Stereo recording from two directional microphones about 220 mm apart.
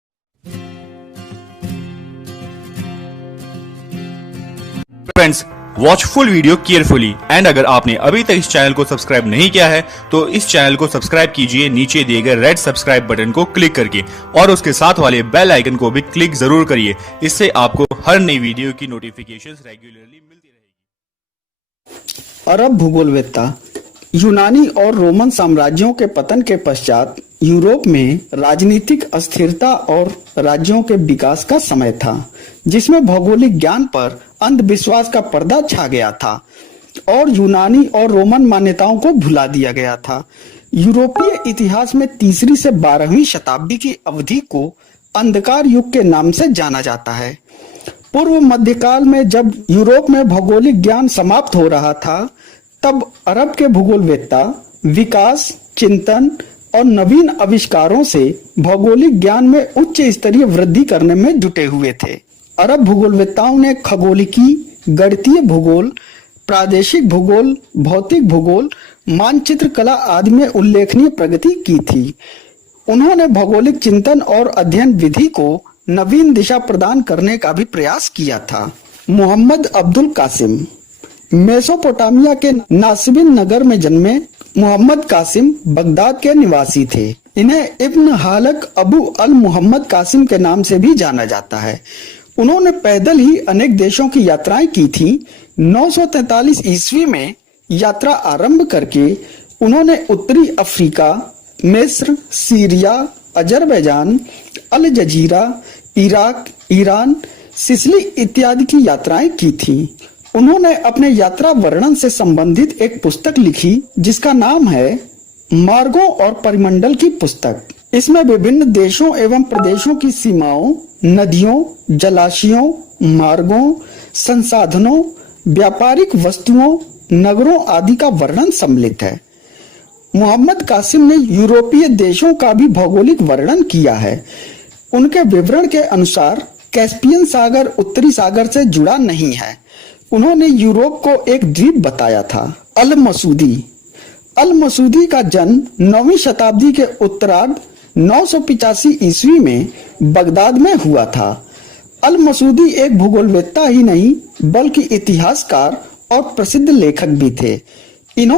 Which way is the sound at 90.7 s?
40° left (ahead or behind).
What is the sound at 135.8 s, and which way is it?
Speech, 40° left (ahead or behind).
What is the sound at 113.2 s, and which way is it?
A man's voice, 40° left (ahead or behind).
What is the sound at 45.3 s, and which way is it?
Speech, 45° left (ahead or behind).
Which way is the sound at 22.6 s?
40° left (ahead or behind).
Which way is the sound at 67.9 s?
45° left (ahead or behind).